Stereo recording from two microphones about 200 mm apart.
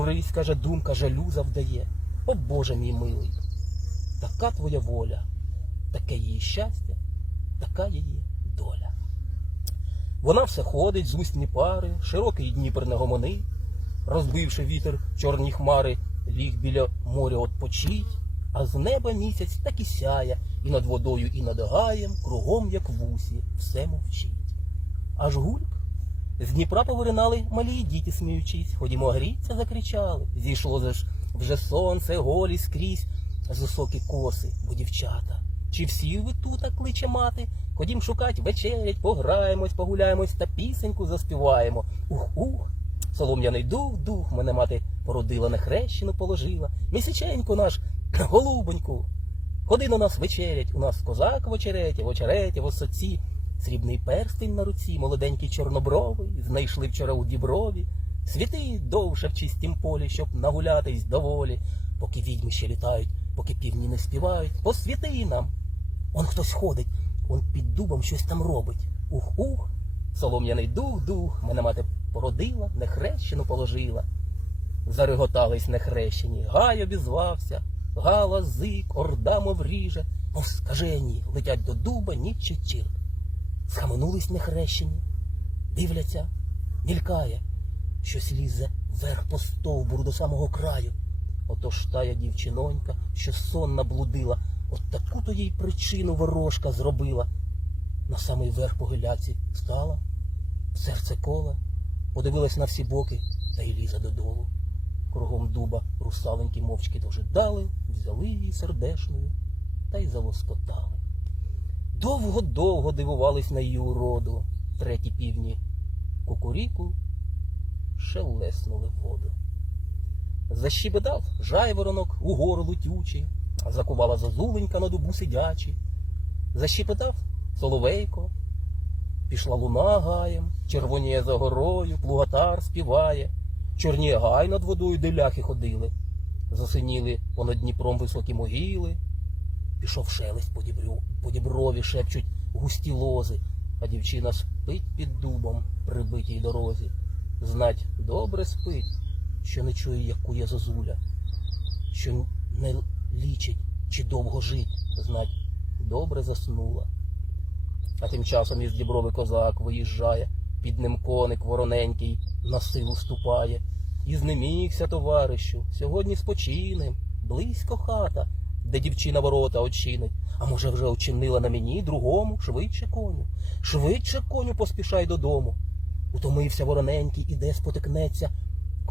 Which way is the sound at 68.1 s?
15° left (ahead or behind).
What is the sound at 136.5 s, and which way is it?
Speech, 15° left (ahead or behind).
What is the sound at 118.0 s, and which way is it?
Speech, 15° left (ahead or behind).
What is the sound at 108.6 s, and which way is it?
Speech, 15° left (ahead or behind).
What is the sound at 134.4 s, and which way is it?
Speech, 15° left (ahead or behind).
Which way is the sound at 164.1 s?
15° left (ahead or behind).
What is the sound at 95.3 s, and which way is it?
Speech, 15° left (ahead or behind).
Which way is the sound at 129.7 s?
15° left (ahead or behind).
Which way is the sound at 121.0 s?
15° left (ahead or behind).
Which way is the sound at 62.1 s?
15° left (ahead or behind).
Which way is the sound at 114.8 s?
15° left (ahead or behind).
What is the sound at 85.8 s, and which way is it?
Speech, 15° left (ahead or behind).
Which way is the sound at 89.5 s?
15° left (ahead or behind).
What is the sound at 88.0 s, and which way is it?
Speech, 15° left (ahead or behind).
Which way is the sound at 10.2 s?
15° left (ahead or behind).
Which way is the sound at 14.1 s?
15° left (ahead or behind).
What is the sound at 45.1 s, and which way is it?
Speech, 15° left (ahead or behind).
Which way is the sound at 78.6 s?
15° left (ahead or behind).